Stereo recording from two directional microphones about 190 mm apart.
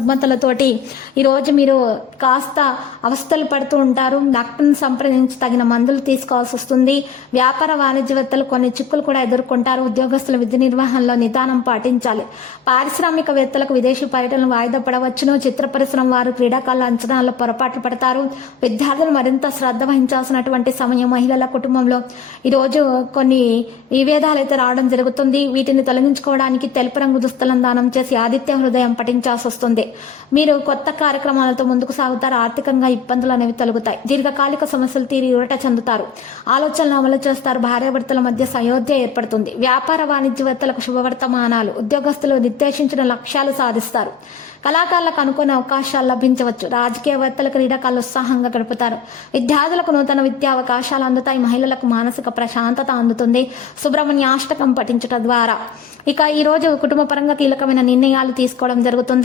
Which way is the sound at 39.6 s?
40° left (ahead or behind).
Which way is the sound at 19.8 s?
45° left (ahead or behind).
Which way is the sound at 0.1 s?
50° left (ahead or behind).